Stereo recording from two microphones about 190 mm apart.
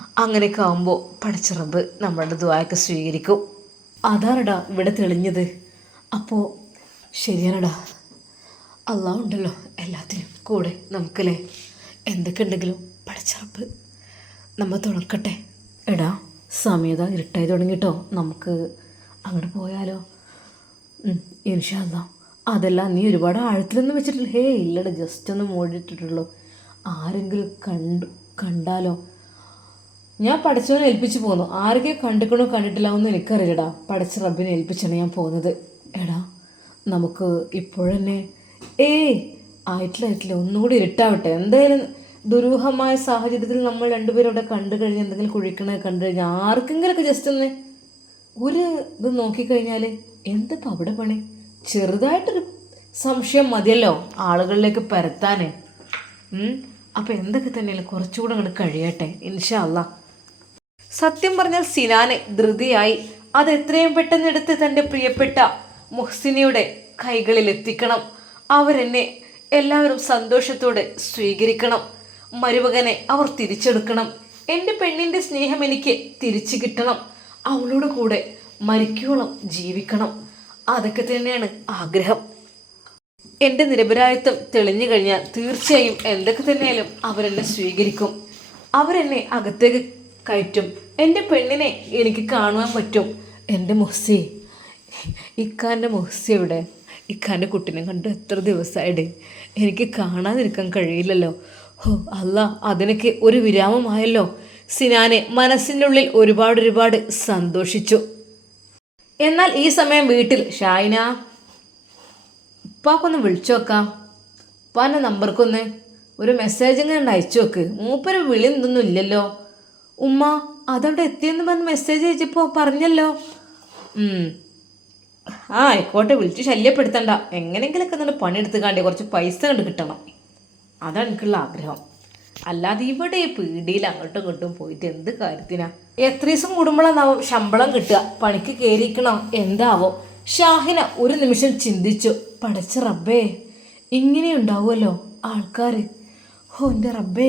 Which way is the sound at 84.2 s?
Centre (ahead or behind).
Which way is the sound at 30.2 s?
20° left (ahead or behind).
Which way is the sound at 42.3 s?
15° left (ahead or behind).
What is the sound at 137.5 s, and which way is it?
A woman's voice, 20° left (ahead or behind).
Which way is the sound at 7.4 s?
5° left (ahead or behind).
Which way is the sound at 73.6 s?
10° right (ahead or behind).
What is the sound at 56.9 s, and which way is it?
Speech, 15° right (ahead or behind).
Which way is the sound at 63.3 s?
5° right (ahead or behind).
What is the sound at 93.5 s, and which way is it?
A woman's voice, 20° left (ahead or behind).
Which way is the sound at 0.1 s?
5° left (ahead or behind).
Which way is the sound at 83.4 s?
Centre (ahead or behind).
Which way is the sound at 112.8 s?
5° right (ahead or behind).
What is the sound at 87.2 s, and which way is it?
Speech, 15° left (ahead or behind).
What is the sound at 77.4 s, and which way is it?
A woman's voice, 10° right (ahead or behind).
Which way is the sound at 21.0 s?
10° left (ahead or behind).